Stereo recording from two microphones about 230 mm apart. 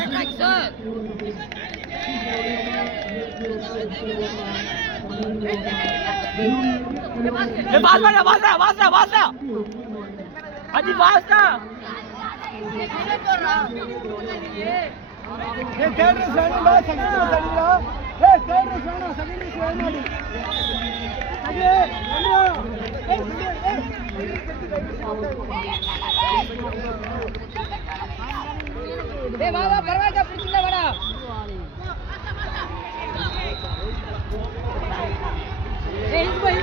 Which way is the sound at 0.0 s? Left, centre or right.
Right.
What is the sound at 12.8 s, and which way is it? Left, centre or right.
Speech, right.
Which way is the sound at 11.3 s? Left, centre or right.
Right.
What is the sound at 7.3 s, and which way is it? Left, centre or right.
Speech, right.